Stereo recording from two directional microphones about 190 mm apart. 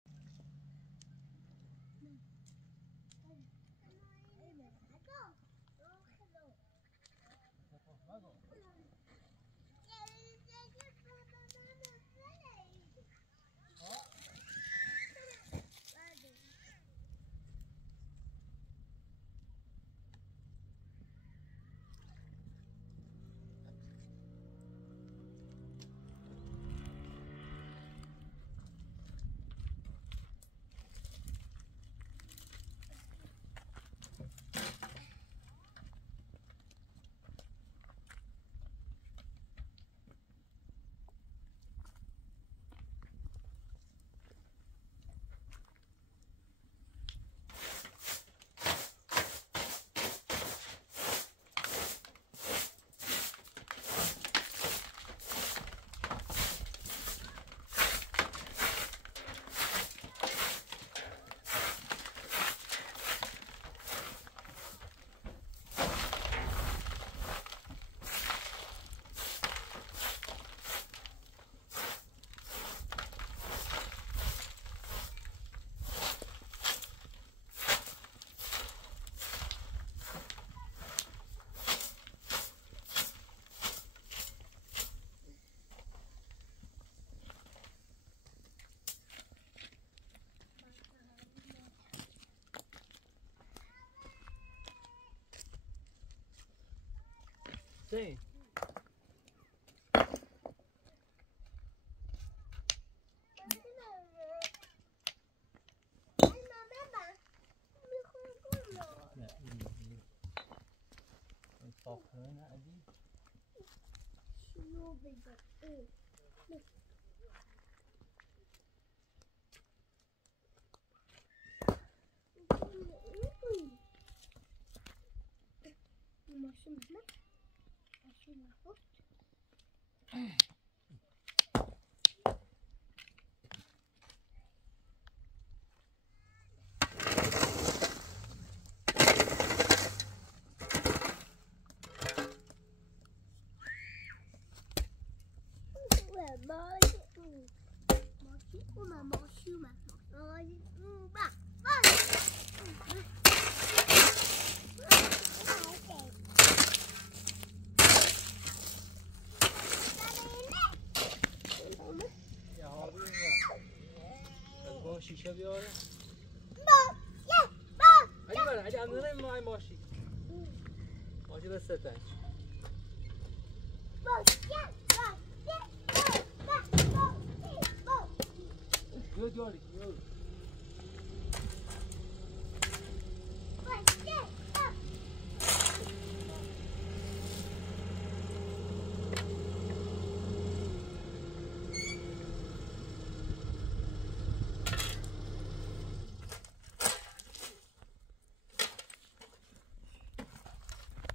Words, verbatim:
Sim. Sofrana ali. Maşınma. Maşınma bort. شیشه بیاره علی برای علی امنه نمیمای ماشی ماشی به ستنج بیو دیاری بیو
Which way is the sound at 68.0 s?
15° left (ahead or behind).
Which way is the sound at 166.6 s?
20° left (ahead or behind).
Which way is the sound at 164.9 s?
Centre (ahead or behind).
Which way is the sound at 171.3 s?
15° left (ahead or behind).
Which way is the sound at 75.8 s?
25° left (ahead or behind).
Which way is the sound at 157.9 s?
25° right (ahead or behind).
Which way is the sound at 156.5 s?
15° right (ahead or behind).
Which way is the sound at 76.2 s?
20° left (ahead or behind).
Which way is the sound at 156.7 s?
30° right (ahead or behind).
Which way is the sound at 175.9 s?
20° left (ahead or behind).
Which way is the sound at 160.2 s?
20° left (ahead or behind).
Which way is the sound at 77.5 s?
10° left (ahead or behind).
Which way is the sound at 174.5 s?
5° right (ahead or behind).